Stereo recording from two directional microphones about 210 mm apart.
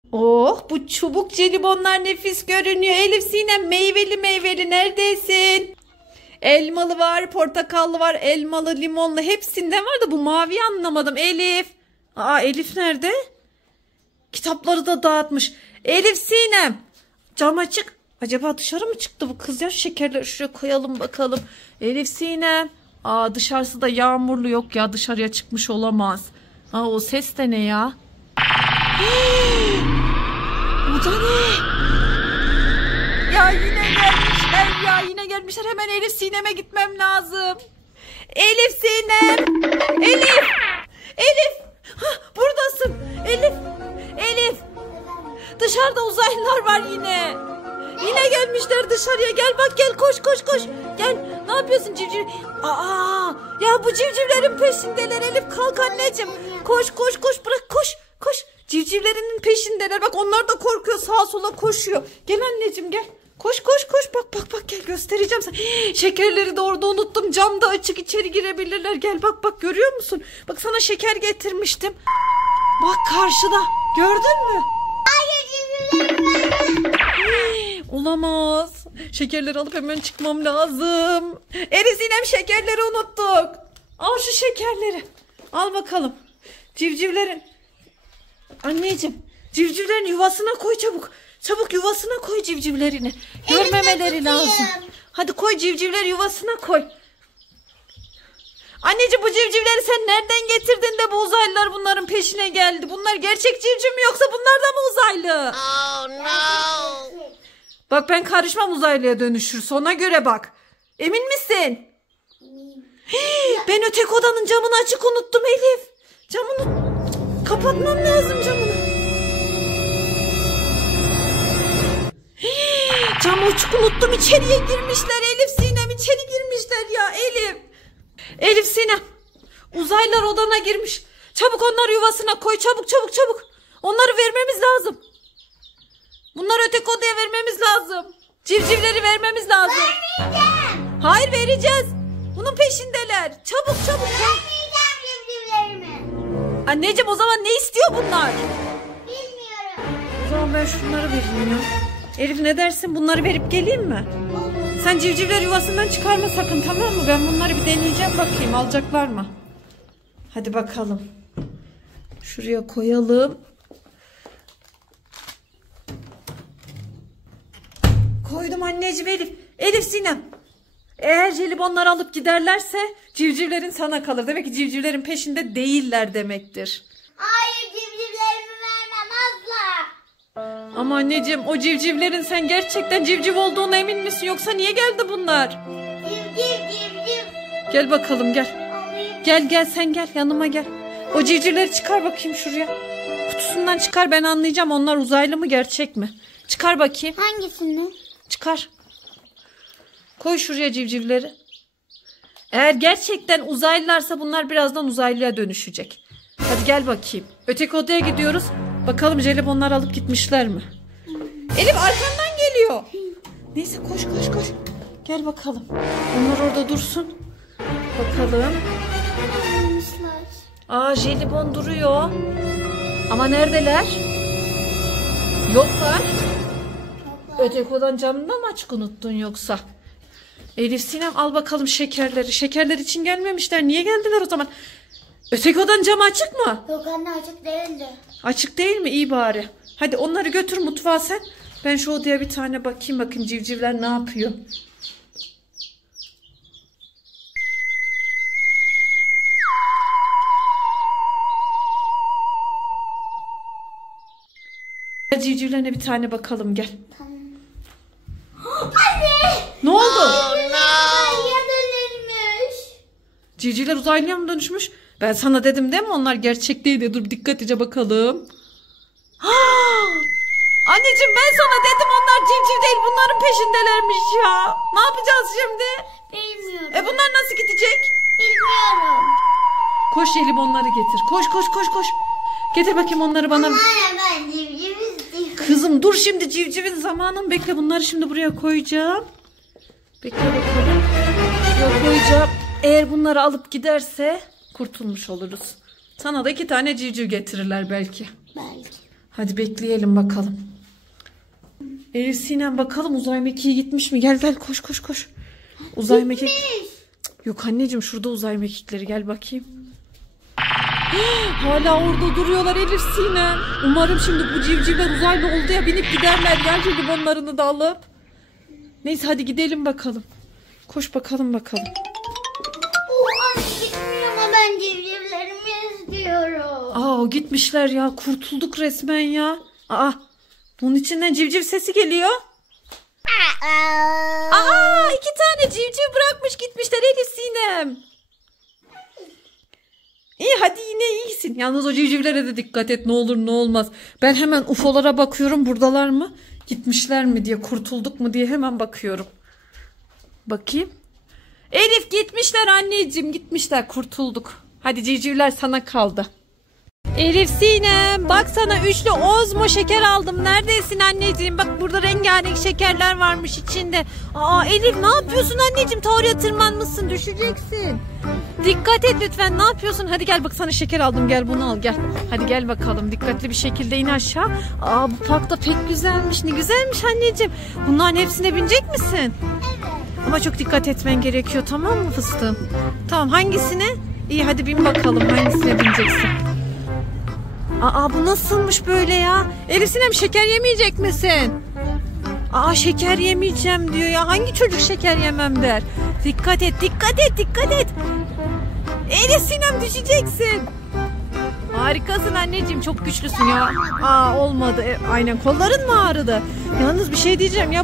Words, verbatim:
Oh, bu çubuk jelibonlar nefis görünüyor. Elif Sinem, meyveli meyveli neredesin? Elmalı var, portakallı var, elmalı, limonlu hepsinden var da bu maviyi anlamadım. Elif. Aa, Elif nerede? Kitapları da dağıtmış. Elif Sinem. Cam açık. Acaba dışarı mı çıktı bu kız ya? Şekerleri şuraya koyalım bakalım. Elif Sinem. Aa, dışarısı da yağmurlu, yok ya, dışarıya çıkmış olamaz. Aa, o ses de ne ya? Bu da ne? Ya yine gelmişler ya, yine gelmişler. Hemen Elif Sinem'e gitmem lazım. Elif Sinem. Elif. Elif. Hah, buradasın. Elif. Elif. Dışarıda uzaylılar var yine. Yine gelmişler dışarıya. Gel bak, gel, koş koş koş. Gel. Ne yapıyorsun civciv? Aa, ya bu civcivlerin peşindeler. Elif, kalk anneciğim. Koş koş koş, bırak, koş koş. Civcivlerinin peşindeler. Bak, onlar da korkuyor, sağa sola koşuyor. Gel anneciğim, gel. Koş koş koş, bak bak bak, gel göstereceğim sana. Şekerleri de orada unuttum. Cam da açık, içeri girebilirler. Gel bak bak, görüyor musun? Bak, sana şeker getirmiştim. Bak karşıda. Gördün mü? Olamaz. Şekerleri alıp hemen çıkmam lazım. Elif Sinem, şekerleri unuttuk. Al şu şekerleri. Al bakalım. Civcivlerin. Anneciğim, civcivlerin yuvasına koy çabuk. Çabuk yuvasına koy civcivlerini. Görmemeleri lazım. Hadi koy, civcivler yuvasına koy. Anneciğim, bu civcivleri sen nereden getirdin de bu uzaylılar bunların peşine geldi? Bunlar gerçek civciv mi, yoksa bunlar da mı uzaylı? Oh no. Bak, ben karışmam uzaylıya dönüşürse, ona göre bak. Emin misin? Hii, ben öteki odanın camını açık unuttum Elif. Camını kapatmam lazım, camını. Hii, camı açık unuttum, içeriye girmişler Elif Sinem, içeri girmişler ya Elif. Elif Sinem, uzaylılar odana girmiş. Çabuk onları yuvasına koy, çabuk çabuk çabuk. Onları vermemiz lazım. Bunları öteki odaya vermemiz lazım. Civcivleri vermemiz lazım. Vermeyeceğim. Hayır, vereceğiz. Bunun peşindeler. Çabuk çabuk. Vermeyeceğim civcivlerimi. Anneciğim, o zaman ne istiyor bunlar? Bilmiyorum. O zaman ben şunları vereyim ya. Elif, ne dersin? Bunları verip geleyim mi? Olur. Sen civcivler yuvasından çıkarma sakın, tamam mı? Ben bunları bir deneyeceğim, bakayım alacaklar mı? Hadi bakalım. Şuraya koyalım. Koydum anneciğim. Elif. Elif Sinem. Eğer jelibonları alıp giderlerse civcivlerin sana kalır. Demek ki civcivlerin peşinde değiller demektir. Hayır, civcivlerimi vermem asla. Ama anneciğim, o civcivlerin sen gerçekten civciv olduğuna emin misin? Yoksa niye geldi bunlar? Civciv civciv. Gel bakalım, gel. Alayım. Gel gel, sen gel yanıma gel. O civcivleri çıkar bakayım şuraya. Kutusundan çıkar, ben anlayacağım onlar uzaylı mı gerçek mi? Çıkar bakayım. Hangisini? Çıkar. Koy şuraya civcivleri. Eğer gerçekten uzaylılarsa bunlar birazdan uzaylıya dönüşecek. Hadi gel bakayım. Öteki odaya gidiyoruz. Bakalım jelibonlar alıp gitmişler mi? Elif arkandan geliyor. Neyse koş koş koş. Gel bakalım. Onlar orada dursun. Bakalım. Aa jelibon duruyor. Ama neredeler? Yoklar. Öteki odanın camını mı açık unuttun yoksa? Elif Sinem al bakalım şekerleri. Şekerler için gelmemişler. Niye geldiler o zaman? Öteki odanın camı açık mı? Yok anne açık değildi. Açık değil mi? İyi bari. Hadi onları götür mutfağa sen. Ben şu odaya bir tane bakayım bakayım civcivler ne yapıyor. Civcivlerine bir tane bakalım gel. Tamam. Anne! Ne oldu? Oh, no. Uzaylıya dönüşmüş. Civcivler uzaylıya mı dönüşmüş? Ben sana dedim değil mi onlar gerçek değil de. Dur dikkatlice bakalım. Anneciğim ben sana dedim onlar civciv değil bunların peşindelermiş ya. Ne yapacağız şimdi? Bilmiyorum. E bunlar nasıl gidecek? Bilmiyorum. Koş jelibonları getir. Koş koş koş koş. Getir bakayım onları bana. Anne ben civciv istiyorum. Kızım dur şimdi civcivin zamanını bekle. Bunları şimdi buraya koyacağım. Bekle bakalım. Şuraya koyacağım. Eğer bunları alıp giderse kurtulmuş oluruz. Sana da iki tane civciv getirirler belki. Belki. Hadi bekleyelim bakalım. Elif Sinem bakalım uzay mekiği gitmiş mi? Gel gel koş koş koş. Uzay mekik. Yok anneciğim şurada uzay mekikleri gel bakayım. Hala orada duruyorlar Elif Sinem. Umarım şimdi bu civcivler uzaylı oldu ya binip giderler ya jelibonlarını da alıp. Neyse hadi gidelim bakalım. Koş bakalım bakalım. Oh, anne gitmiyor ama ben civcivlerimi istiyorum. Aa gitmişler ya kurtulduk resmen ya. Aa bunun içinden civciv sesi geliyor. Aa iki tane civciv bırakmış gitmişler Elif Sinem. İyi hadi yine iyisin. Yalnız o civcivlere de dikkat et ne olur ne olmaz. Ben hemen U F O'lara bakıyorum buradalar mı? Gitmişler mi diye kurtulduk mu diye hemen bakıyorum. Bakayım. Elif gitmişler anneciğim gitmişler kurtulduk. Hadi civcivler sana kaldı. Elif Sinem bak sana üçlü Ozmo şeker aldım. Neredesin anneciğim? Bak burada rengarenk şekerler varmış içinde. Aa Elif ne yapıyorsun anneciğim? Ta oraya tırmanmışsın düşeceksin. Dikkat et lütfen ne yapıyorsun? Hadi gel bak sana şeker aldım gel bunu al gel. Hadi gel bakalım dikkatli bir şekilde in aşağı. Aa bu park da pek güzelmiş. Ne güzelmiş anneciğim. Bunların hepsine binecek misin? Evet. Ama çok dikkat etmen gerekiyor tamam mı fıstığım? Tamam hangisine? İyi hadi bin bakalım hangisine bineceksin? Aa bu nasılmış böyle ya? Elif Sinem şeker yemeyecek misin? Aa şeker yemeyeceğim diyor ya. Hangi çocuk şeker yemem der? Dikkat et dikkat et dikkat et. Elif Sinem düşeceksin. Harikasın anneciğim çok güçlüsün ya. Aa olmadı. E, aynen kolların mı ağrıdı? Yalnız bir şey diyeceğim ya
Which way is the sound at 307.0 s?
15° left (ahead or behind).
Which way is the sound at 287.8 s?
5° left (ahead or behind).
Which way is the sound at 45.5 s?
5° left (ahead or behind).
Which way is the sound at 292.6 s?
Centre (ahead or behind).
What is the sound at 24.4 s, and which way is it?
Speech, 5° left (ahead or behind).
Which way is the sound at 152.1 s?
5° left (ahead or behind).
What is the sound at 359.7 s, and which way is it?
Speech, 5° left (ahead or behind).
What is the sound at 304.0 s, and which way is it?
Speech, 5° left (ahead or behind).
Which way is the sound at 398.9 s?
10° left (ahead or behind).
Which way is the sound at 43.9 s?
5° left (ahead or behind).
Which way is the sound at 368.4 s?
Centre (ahead or behind).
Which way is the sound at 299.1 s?
10° left (ahead or behind).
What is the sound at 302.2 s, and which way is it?
A woman's voice, 10° left (ahead or behind).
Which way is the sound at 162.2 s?
10° left (ahead or behind).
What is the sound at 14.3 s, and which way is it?
A woman's voice, centre (ahead or behind).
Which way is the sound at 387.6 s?
10° left (ahead or behind).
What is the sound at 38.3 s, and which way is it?
Speech, 5° left (ahead or behind).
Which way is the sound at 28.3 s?
Centre (ahead or behind).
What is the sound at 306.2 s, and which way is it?
A child's voice, 40° left (ahead or behind).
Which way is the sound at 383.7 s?
Centre (ahead or behind).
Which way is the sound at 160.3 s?
Centre (ahead or behind).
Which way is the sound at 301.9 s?
Centre (ahead or behind).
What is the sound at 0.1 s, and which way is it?
Speech, centre (ahead or behind).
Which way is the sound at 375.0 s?
20° left (ahead or behind).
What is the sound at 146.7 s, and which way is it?
Speech, centre (ahead or behind).